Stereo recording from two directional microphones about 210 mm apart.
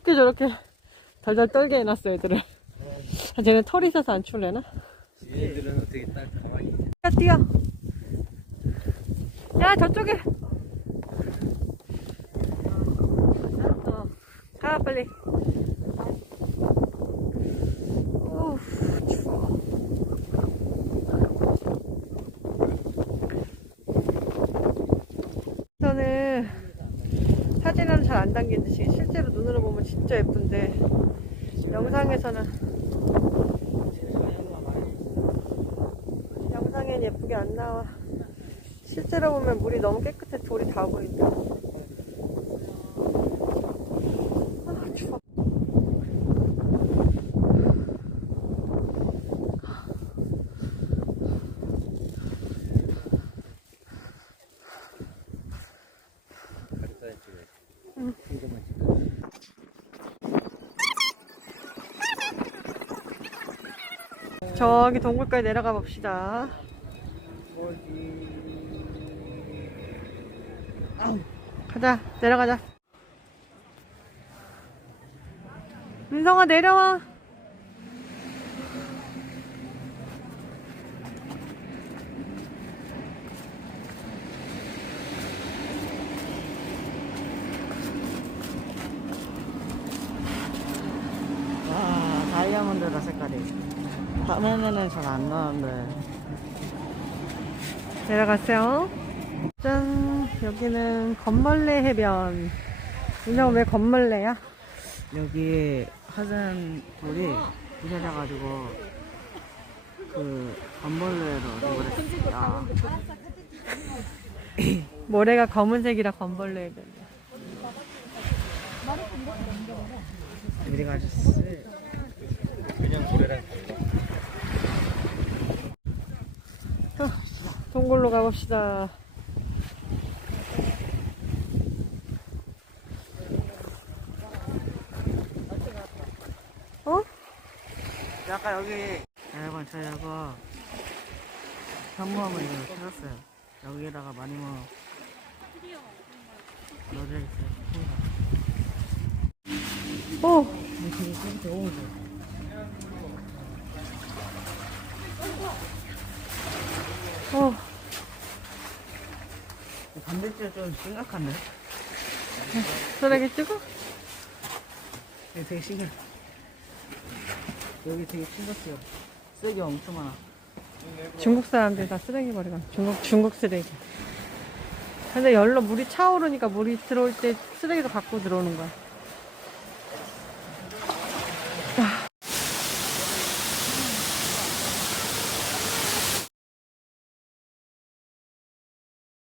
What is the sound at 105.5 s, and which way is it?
Speech, 45° right (ahead or behind).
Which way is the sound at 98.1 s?
10° left (ahead or behind).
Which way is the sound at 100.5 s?
15° left (ahead or behind).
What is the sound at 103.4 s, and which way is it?
Speech, 10° left (ahead or behind).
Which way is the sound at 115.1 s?
Centre (ahead or behind).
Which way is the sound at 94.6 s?
25° right (ahead or behind).